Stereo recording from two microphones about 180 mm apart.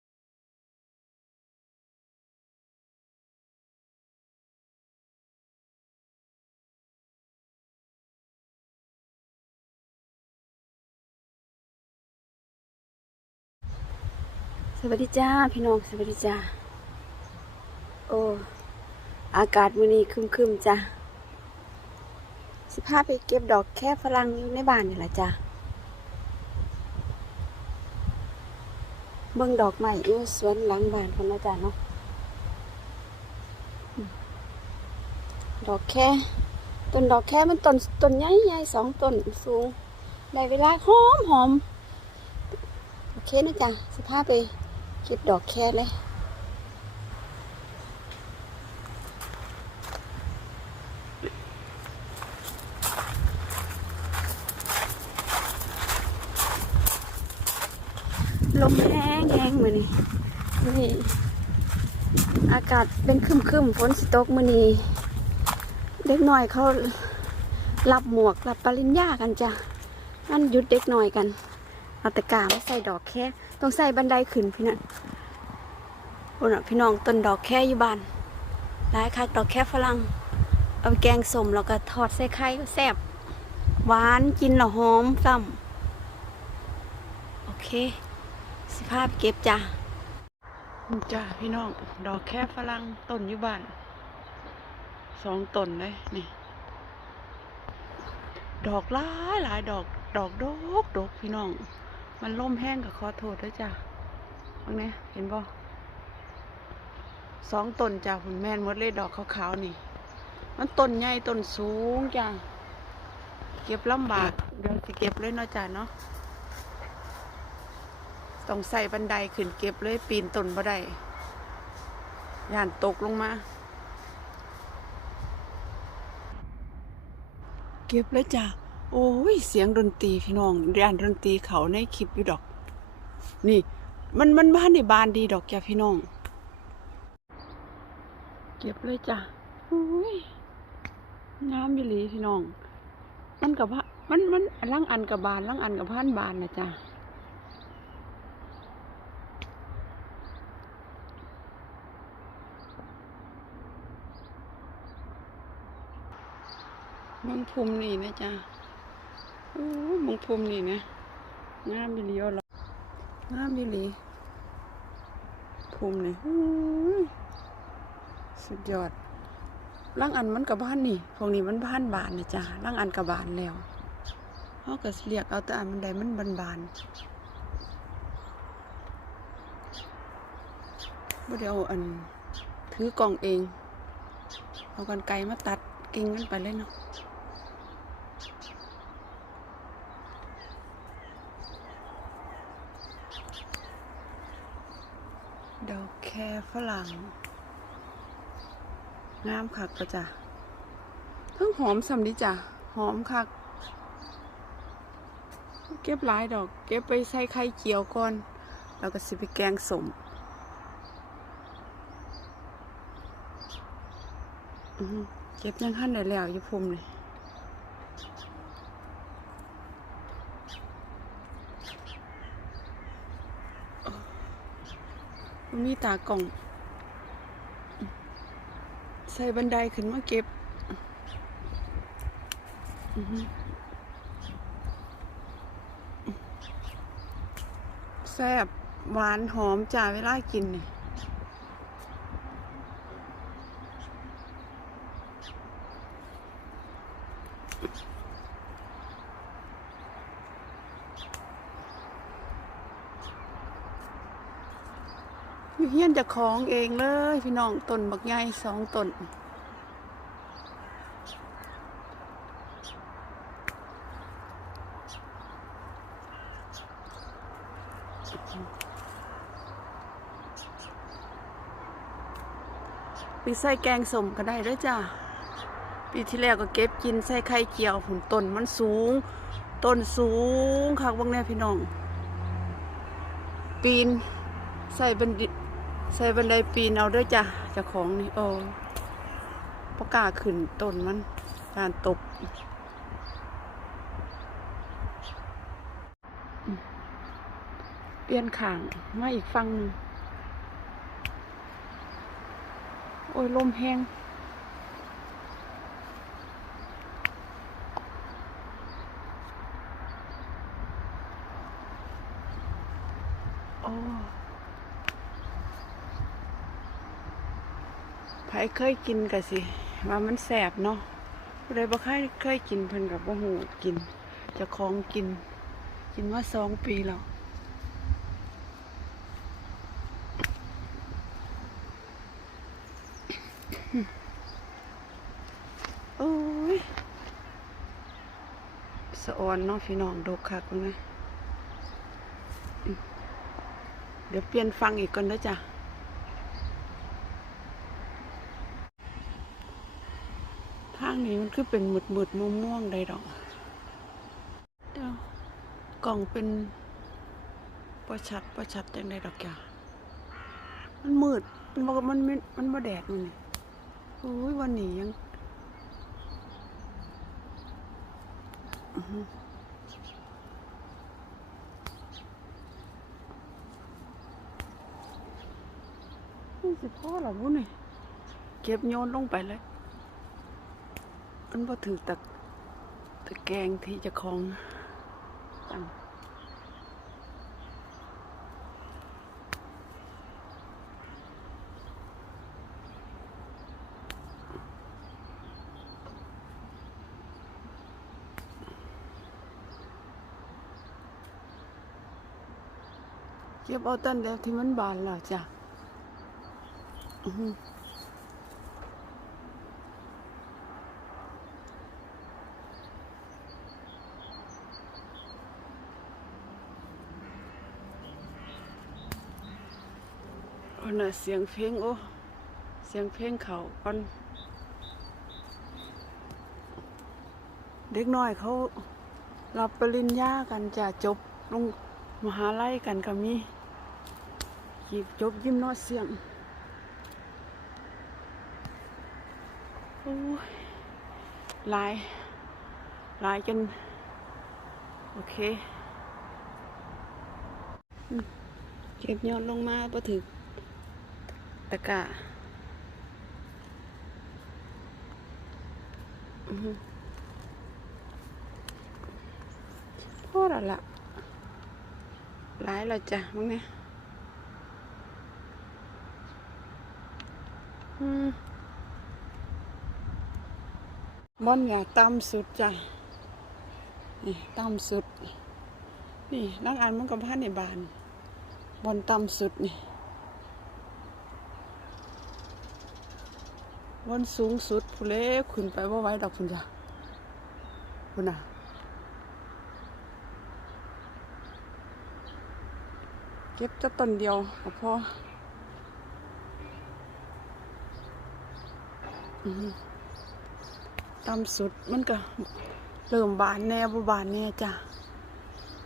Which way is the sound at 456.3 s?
15° right (ahead or behind).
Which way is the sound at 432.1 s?
10° right (ahead or behind).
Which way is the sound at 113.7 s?
15° right (ahead or behind).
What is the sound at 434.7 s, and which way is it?
Speech, 10° right (ahead or behind).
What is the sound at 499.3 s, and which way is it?
Speech, 25° right (ahead or behind).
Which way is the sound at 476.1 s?
35° right (ahead or behind).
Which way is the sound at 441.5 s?
5° right (ahead or behind).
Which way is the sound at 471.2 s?
35° right (ahead or behind).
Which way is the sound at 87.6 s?
Centre (ahead or behind).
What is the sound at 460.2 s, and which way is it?
Speech, 15° right (ahead or behind).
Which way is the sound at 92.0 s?
15° right (ahead or behind).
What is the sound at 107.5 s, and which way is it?
Speech, 15° right (ahead or behind).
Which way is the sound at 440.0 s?
10° right (ahead or behind).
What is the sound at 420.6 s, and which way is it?
Speech, 5° right (ahead or behind).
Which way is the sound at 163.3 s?
20° right (ahead or behind).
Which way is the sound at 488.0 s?
20° right (ahead or behind).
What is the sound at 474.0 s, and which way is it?
Speech, 30° right (ahead or behind).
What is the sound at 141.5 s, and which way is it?
A woman's voice, 35° right (ahead or behind).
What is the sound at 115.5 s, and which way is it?
Speech, 5° right (ahead or behind).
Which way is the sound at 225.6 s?
25° right (ahead or behind).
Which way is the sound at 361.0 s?
20° right (ahead or behind).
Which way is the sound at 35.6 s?
25° right (ahead or behind).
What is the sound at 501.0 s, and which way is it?
Speech, 30° right (ahead or behind).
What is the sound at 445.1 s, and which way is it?
Speech, 10° right (ahead or behind).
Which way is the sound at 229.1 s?
35° right (ahead or behind).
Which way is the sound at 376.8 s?
20° right (ahead or behind).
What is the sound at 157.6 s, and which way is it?
A woman's voice, 35° right (ahead or behind).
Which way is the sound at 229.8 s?
35° right (ahead or behind).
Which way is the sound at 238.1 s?
25° right (ahead or behind).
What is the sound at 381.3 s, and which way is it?
Speech, 15° right (ahead or behind).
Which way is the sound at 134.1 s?
55° right (ahead or behind).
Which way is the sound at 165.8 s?
15° right (ahead or behind).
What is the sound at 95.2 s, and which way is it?
Speech, 15° right (ahead or behind).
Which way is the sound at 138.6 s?
25° right (ahead or behind).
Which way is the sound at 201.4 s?
25° right (ahead or behind).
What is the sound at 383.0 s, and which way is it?
Speech, 5° right (ahead or behind).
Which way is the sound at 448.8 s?
35° right (ahead or behind).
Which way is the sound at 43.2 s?
25° right (ahead or behind).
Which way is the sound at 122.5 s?
10° right (ahead or behind).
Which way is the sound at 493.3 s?
25° right (ahead or behind).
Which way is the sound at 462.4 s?
5° right (ahead or behind).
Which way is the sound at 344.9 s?
15° right (ahead or behind).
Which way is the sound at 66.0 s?
20° right (ahead or behind).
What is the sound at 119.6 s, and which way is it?
Speech, 35° right (ahead or behind).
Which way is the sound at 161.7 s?
35° right (ahead or behind).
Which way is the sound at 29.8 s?
20° right (ahead or behind).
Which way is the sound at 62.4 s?
20° right (ahead or behind).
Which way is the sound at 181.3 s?
30° right (ahead or behind).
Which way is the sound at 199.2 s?
15° right (ahead or behind).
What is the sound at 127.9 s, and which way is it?
A man's voice, 60° right (ahead or behind).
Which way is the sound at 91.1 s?
10° right (ahead or behind).